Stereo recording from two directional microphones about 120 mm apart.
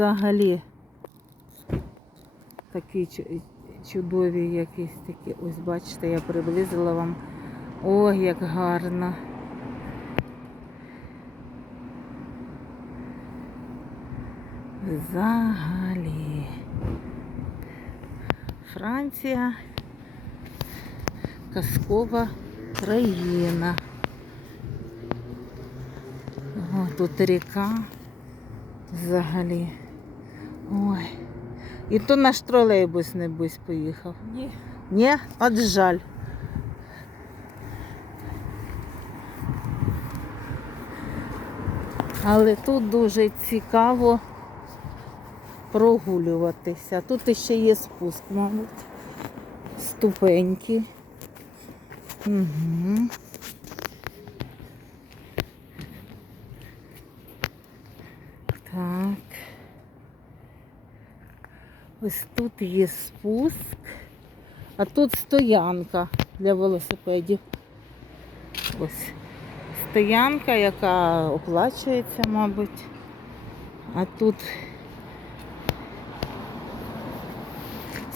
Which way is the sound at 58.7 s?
20° right (ahead or behind).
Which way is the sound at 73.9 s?
Centre (ahead or behind).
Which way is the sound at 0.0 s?
20° right (ahead or behind).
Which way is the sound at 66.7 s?
60° right (ahead or behind).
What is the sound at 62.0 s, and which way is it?
Speech, 25° right (ahead or behind).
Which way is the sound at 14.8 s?
5° left (ahead or behind).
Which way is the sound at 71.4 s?
30° right (ahead or behind).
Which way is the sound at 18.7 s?
5° right (ahead or behind).